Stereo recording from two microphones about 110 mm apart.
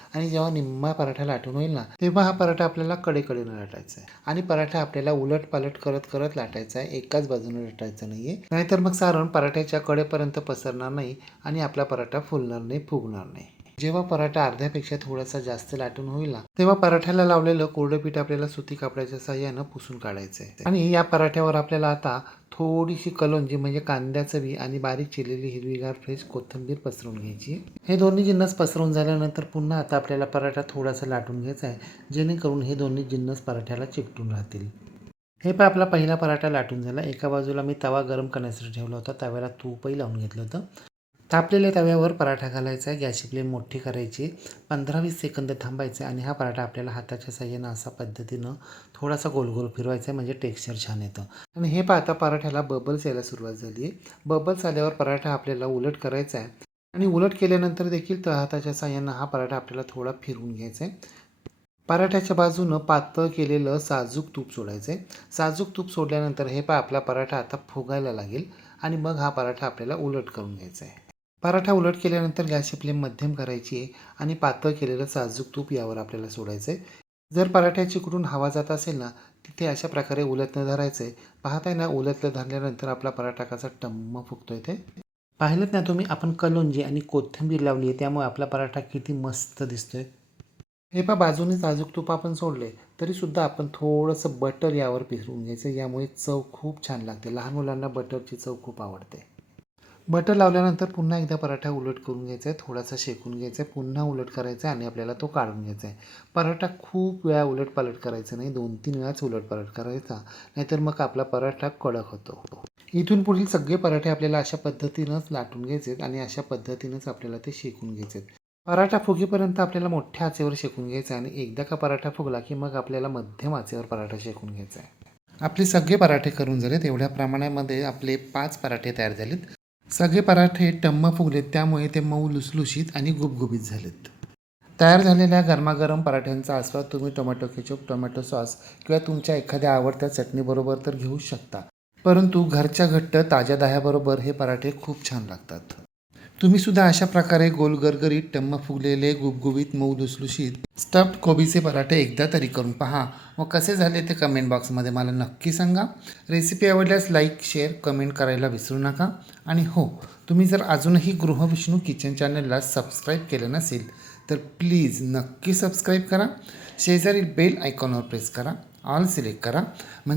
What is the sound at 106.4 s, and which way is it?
Speech, 10° left (ahead or behind).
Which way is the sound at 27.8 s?
15° right (ahead or behind).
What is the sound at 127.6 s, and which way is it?
Speech, 5° left (ahead or behind).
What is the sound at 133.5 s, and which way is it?
Speech, 5° left (ahead or behind).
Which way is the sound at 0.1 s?
10° left (ahead or behind).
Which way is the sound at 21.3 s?
10° left (ahead or behind).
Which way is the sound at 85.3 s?
5° left (ahead or behind).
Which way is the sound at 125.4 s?
5° left (ahead or behind).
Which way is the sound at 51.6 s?
10° left (ahead or behind).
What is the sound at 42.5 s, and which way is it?
Speech, 5° right (ahead or behind).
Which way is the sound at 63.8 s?
5° left (ahead or behind).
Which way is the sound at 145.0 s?
Centre (ahead or behind).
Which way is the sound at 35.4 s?
Centre (ahead or behind).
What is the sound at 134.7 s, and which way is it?
Speech, 10° right (ahead or behind).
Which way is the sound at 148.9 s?
5° right (ahead or behind).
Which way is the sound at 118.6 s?
15° left (ahead or behind).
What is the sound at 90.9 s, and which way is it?
Speech, 15° left (ahead or behind).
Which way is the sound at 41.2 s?
5° right (ahead or behind).